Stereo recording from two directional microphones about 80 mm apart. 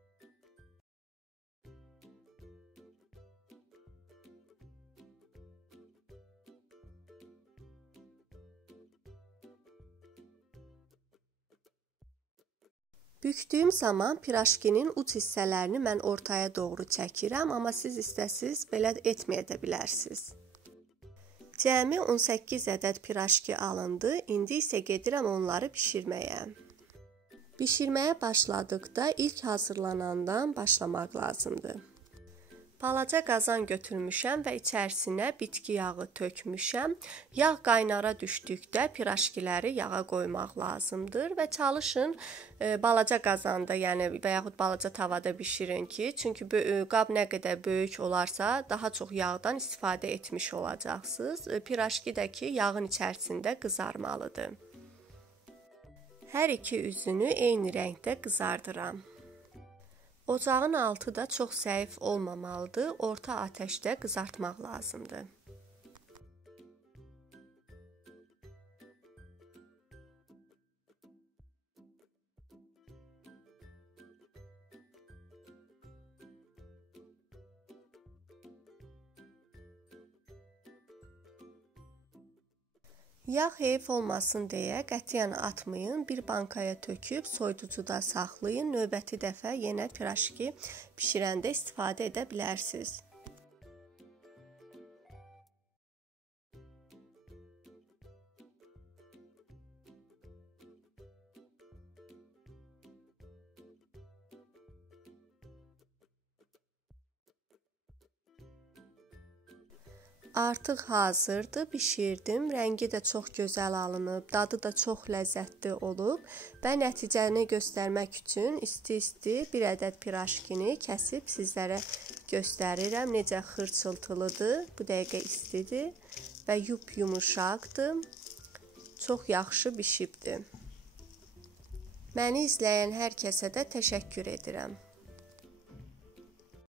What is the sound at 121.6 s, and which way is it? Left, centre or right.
A woman's voice, right.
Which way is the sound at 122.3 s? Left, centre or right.
Right.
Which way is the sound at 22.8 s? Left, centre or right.
Right.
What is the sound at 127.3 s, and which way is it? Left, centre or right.
A woman's voice, right.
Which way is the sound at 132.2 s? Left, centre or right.
Right.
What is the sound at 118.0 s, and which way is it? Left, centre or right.
A woman's voice, right.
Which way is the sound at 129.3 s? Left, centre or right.
Right.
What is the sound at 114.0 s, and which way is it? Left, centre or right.
A woman's voice, right.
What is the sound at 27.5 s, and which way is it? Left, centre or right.
Speech, right.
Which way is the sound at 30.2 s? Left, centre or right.
Right.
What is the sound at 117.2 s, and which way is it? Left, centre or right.
A woman's voice, right.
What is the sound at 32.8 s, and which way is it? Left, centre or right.
Speech, right.